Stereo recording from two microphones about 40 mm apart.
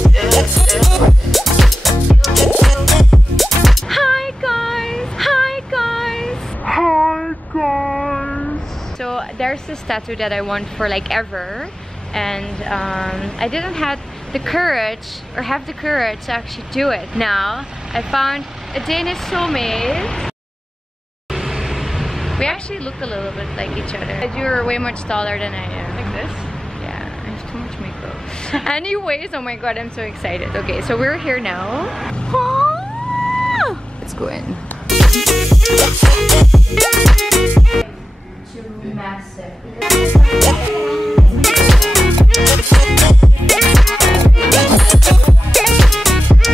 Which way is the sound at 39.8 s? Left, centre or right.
Centre.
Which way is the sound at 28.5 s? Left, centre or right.
Centre.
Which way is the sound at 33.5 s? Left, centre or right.
Centre.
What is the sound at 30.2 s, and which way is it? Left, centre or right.
Speech, centre.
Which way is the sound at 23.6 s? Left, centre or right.
Centre.